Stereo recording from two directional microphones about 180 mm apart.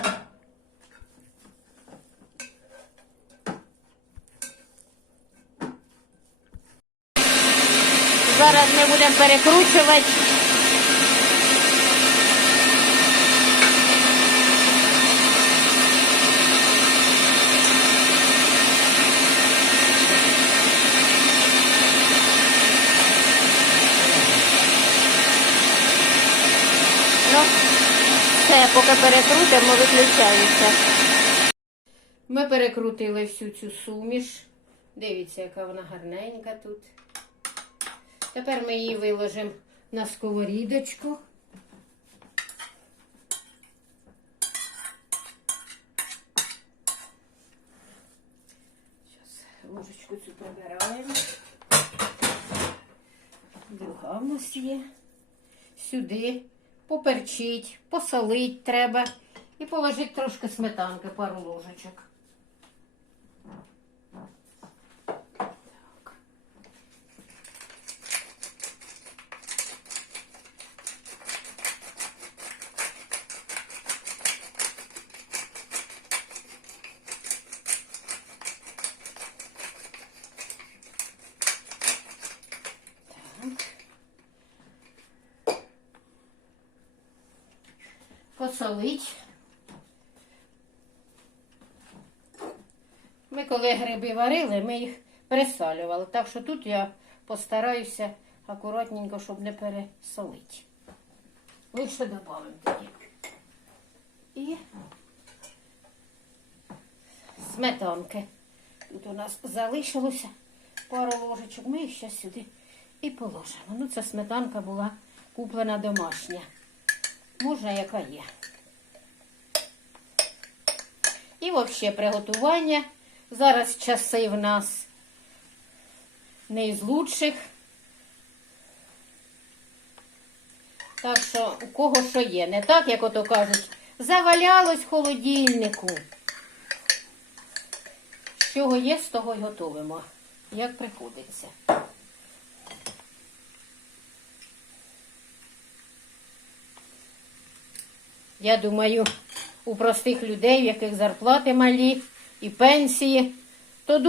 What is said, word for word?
Зараз ми будемо перекручувати. Ну, все, поки перекрутимо, виключається. Ми перекрутили всю цю суміш. Дивіться, яка вона гарненька тут. Тепер ми її виложимо на сковорідочку. Зараз ложечку цю прибираємо. Друга в нас є. Сюди поперчить, посолить треба і положити трошки сметанки, пару ложечок. Посолить. Ми коли гриби варили, ми їх пересолювали. Так що тут я постараюся акуратненько, щоб не пересолити. Лише додамо тоді. І сметанки. Тут у нас залишилося пару ложечок. Ми їх зараз сюди і положимо. Ну, ця сметанка була куплена домашня. Можна, яка є. І взагалі приготування. Зараз часи в нас не із лучших. Так що у кого що є. Не так, як ото кажуть, завалялось в холодильнику. З чого є, з того й готуємо. Як приходиться. Я думаю, у простих людей, в яких зарплати малі і пенсії, то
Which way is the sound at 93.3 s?
35° right (ahead or behind).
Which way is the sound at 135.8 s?
15° right (ahead or behind).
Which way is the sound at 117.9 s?
35° right (ahead or behind).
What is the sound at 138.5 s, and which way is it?
Speech, 35° right (ahead or behind).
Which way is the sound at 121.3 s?
35° right (ahead or behind).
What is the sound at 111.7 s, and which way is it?
Speech, 40° right (ahead or behind).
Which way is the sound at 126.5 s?
35° right (ahead or behind).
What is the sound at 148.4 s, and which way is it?
Speech, 35° right (ahead or behind).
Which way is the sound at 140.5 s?
30° right (ahead or behind).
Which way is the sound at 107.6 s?
35° right (ahead or behind).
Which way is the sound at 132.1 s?
35° right (ahead or behind).